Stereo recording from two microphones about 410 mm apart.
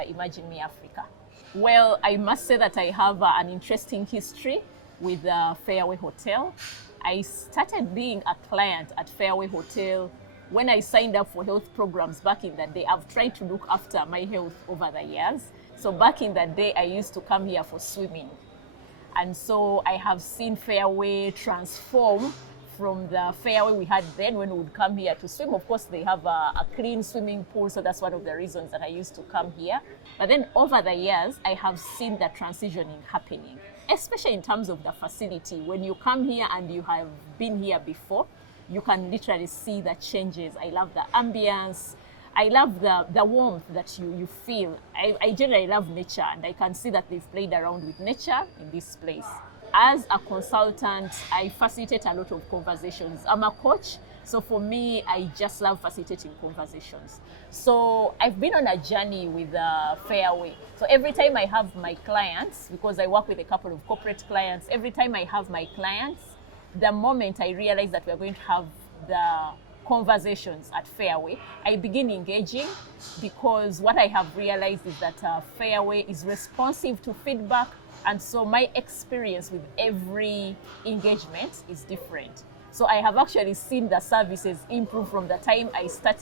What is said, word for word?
Imagine Me Africa. Well, I must say that I have uh, an interesting history with uh, Fairway Hotel. I started being a client at Fairway Hotel when I signed up for health programs back in the day. I've tried to look after my health over the years. So back in the day, I used to come here for swimming. And so I have seen Fairway transform from the Fairway we had then when we would come here to swim. Of course, they have a, a clean swimming pool, so that's one of the reasons that I used to come here. But then over the years, I have seen the transitioning happening, especially in terms of the facility. When you come here and you have been here before, you can literally see the changes. I love the ambience. I love the, the warmth that you, you feel. I, I generally love nature, and I can see that they've played around with nature in this place. As a consultant, I facilitate a lot of conversations. I'm a coach, so for me, I just love facilitating conversations. So I've been on a journey with uh, Fairway. So every time I have my clients, because I work with a couple of corporate clients, every time I have my clients, the moment I realize that we're going to have the conversations at Fairway, I begin engaging, because what I have realized is that uh, Fairway is responsive to feedback. And so my experience with every engagement is different. So I have actually seen the services improve from the time I started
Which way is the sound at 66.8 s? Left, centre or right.
Right.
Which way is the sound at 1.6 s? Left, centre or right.
Right.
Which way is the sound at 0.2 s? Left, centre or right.
Right.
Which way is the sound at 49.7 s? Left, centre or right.
Right.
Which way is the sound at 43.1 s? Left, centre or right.
Right.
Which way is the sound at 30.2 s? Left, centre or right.
Right.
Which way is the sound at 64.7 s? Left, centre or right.
Right.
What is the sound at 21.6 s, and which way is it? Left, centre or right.
A woman's voice, right.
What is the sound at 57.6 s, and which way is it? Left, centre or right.
A woman's voice, right.